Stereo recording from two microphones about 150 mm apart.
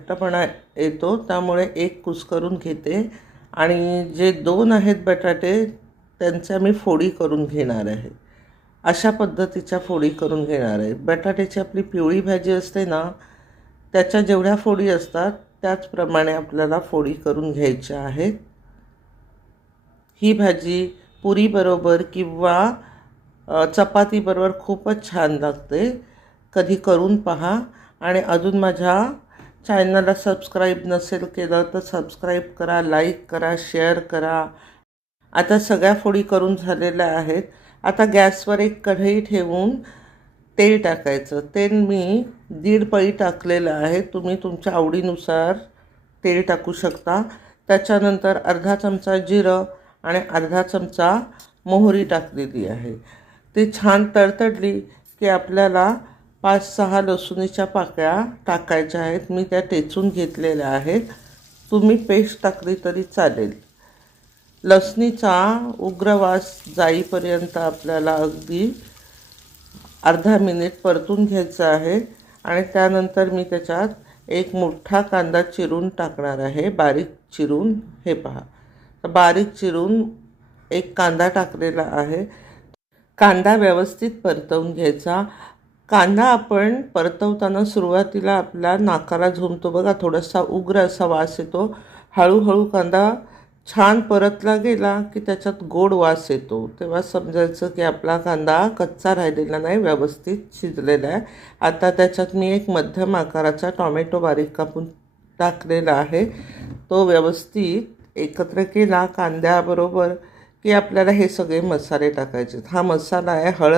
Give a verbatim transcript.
घट्टपणा येतो, त्यामुळे एक कुस्करून घेते आणि जे दोन आहेत बटाटे त्यांच्या मी फोडी करून घेणार आहे. अशा पद्धतीच्या फोडी करून घेणार आहे. बटाट्याची आपली पिवळी भाजी असते ना, त्याच्या जेवढ्या फोडी असतात त्याचप्रमाणे आपल्याला फोडी करून घ्यायच्या आहेत. ही भाजी पुरीबरोबर किंवा चपातीबरोबर खूपच छान लागते. कधी करून पहा. आणि अजून माझ्या चॅनलला सबस्क्राईब नसेल केलं तर सबस्क्राईब करा, लाईक करा, शेअर करा. आता सगळ्या फोडी करून झालेल्या आहेत. आता गॅसवर एक कढई ठेवून तेल टाकायचं. तेल मी दीड पळी टाकलेलं आहे. तुम्ही तुमच्या आवडीनुसार तेल टाकू शकता. त्याच्यानंतर अर्धा चमचा जिरं आणि अर्धा चमचा मोहरी टाकलेली आहे. ती छान तडतडली की आपल्याला पाच सहा लसूणीच्या पाकळ्या टाकायच्या आहेत. मी त्या टेचून घेतलेल्या आहेत. तुम्ही पेस्ट टाकली तरी चालेल. लसणीचा उग्रवास जाईपर्यंत आपल्याला अगदी अर्धा मिनिट परतून घ्यायचं आहे. आणि त्यानंतर मी त्याच्यात एक मोठा कांदा चिरून टाकणार आहे, बारीक चिरून. हे पहा, तर बारीक चिरून एक कांदा टाकलेला आहे. कांदा व्यवस्थित परतवून घ्यायचा. कांदा आपण परतवताना सुरुवातीला आपल्या नाकाला झोंबतो बघा, थोडासा उग्र असा वास येतो. हळूहळू कांदा छान परतला गेला की त्याच्यात गोड वास येतो, तेव्हा समजायचं की आपला कांदा कच्चा राहिलेला नाही, व्यवस्थित शिजलेला आहे. आता त्याच्यात मी एक मध्यम आकाराचा टॉमॅटो बारीक कापून टाकलेला आहे. तो व्यवस्थित एकत्र केला कांद्याबरोबर की आपल्याला हे सगळे मसाले टाकायचे. हा मसाला आहे हळद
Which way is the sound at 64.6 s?
Centre (ahead or behind).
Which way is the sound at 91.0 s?
Centre (ahead or behind).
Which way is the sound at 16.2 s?
15° right (ahead or behind).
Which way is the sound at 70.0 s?
Centre (ahead or behind).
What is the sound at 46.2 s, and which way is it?
Speech, 15° right (ahead or behind).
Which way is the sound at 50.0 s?
15° right (ahead or behind).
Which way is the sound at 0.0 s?
10° right (ahead or behind).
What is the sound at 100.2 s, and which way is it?
Speech, 15° right (ahead or behind).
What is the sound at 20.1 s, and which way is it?
Speech, 5° right (ahead or behind).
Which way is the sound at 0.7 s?
Centre (ahead or behind).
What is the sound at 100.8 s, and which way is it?
Speech, 5° right (ahead or behind).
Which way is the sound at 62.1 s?
15° right (ahead or behind).